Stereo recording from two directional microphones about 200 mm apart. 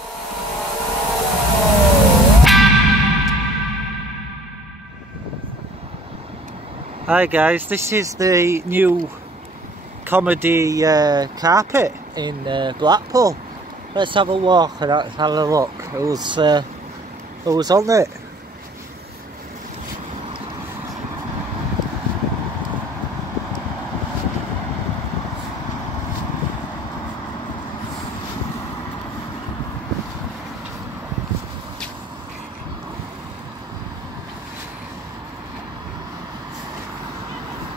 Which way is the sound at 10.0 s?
10° right (ahead or behind).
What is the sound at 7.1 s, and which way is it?
Speech, 10° right (ahead or behind).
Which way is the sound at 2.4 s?
Centre (ahead or behind).